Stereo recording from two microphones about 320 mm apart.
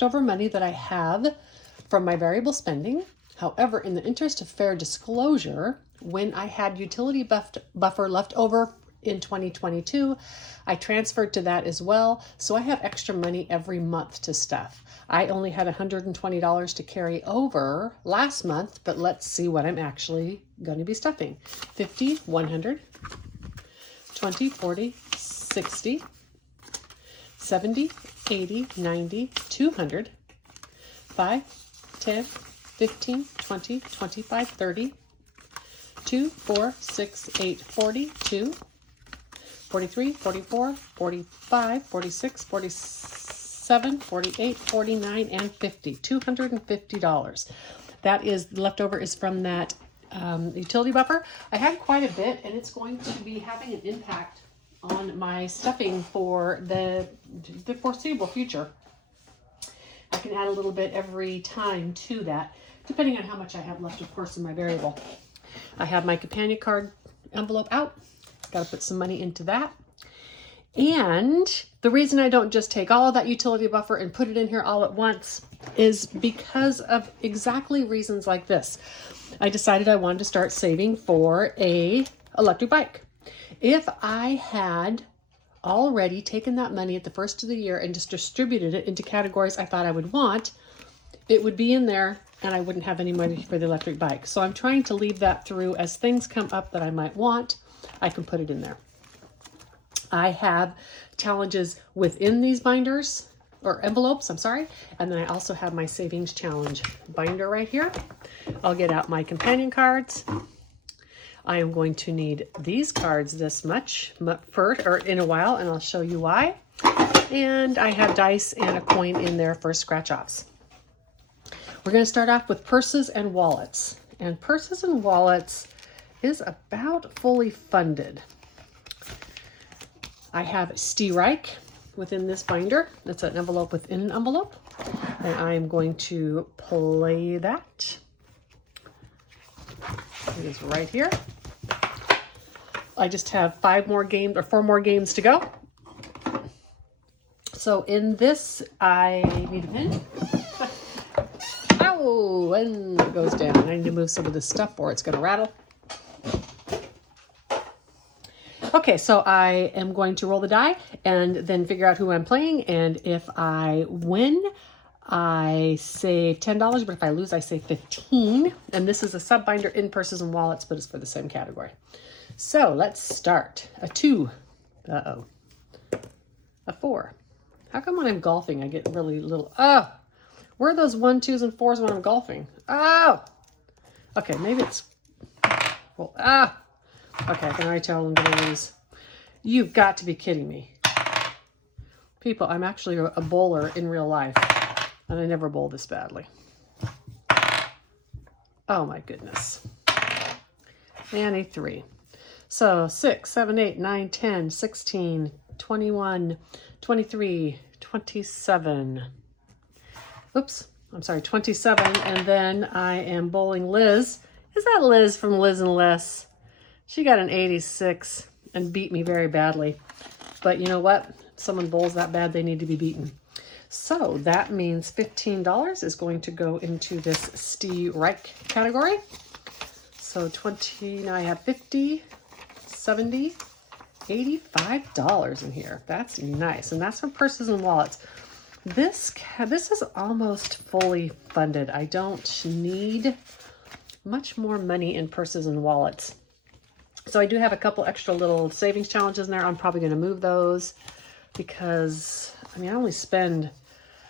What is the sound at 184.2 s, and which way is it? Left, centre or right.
Speech, centre.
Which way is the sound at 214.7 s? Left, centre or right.
Centre.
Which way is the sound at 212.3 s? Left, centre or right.
Centre.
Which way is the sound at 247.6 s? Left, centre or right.
Left.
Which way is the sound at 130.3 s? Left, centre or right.
Centre.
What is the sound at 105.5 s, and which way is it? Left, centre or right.
Speech, centre.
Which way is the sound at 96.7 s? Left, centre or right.
Centre.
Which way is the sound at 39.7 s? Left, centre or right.
Centre.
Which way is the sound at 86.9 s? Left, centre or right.
Centre.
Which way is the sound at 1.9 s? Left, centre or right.
Centre.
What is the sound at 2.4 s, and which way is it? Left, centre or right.
A woman's voice, centre.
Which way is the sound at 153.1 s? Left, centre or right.
Centre.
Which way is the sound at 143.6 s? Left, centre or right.
Centre.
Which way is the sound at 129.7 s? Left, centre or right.
Centre.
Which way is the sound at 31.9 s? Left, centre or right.
Centre.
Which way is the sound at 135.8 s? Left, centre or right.
Centre.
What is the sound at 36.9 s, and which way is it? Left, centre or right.
Speech, centre.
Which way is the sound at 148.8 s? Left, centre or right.
Centre.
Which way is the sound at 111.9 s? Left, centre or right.
Centre.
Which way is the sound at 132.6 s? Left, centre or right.
Centre.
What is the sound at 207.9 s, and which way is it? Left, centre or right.
Speech, centre.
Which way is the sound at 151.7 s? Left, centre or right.
Centre.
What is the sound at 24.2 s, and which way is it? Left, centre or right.
Speech, centre.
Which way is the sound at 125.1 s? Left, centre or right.
Centre.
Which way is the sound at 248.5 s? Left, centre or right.
Centre.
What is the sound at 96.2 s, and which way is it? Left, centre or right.
Speech, centre.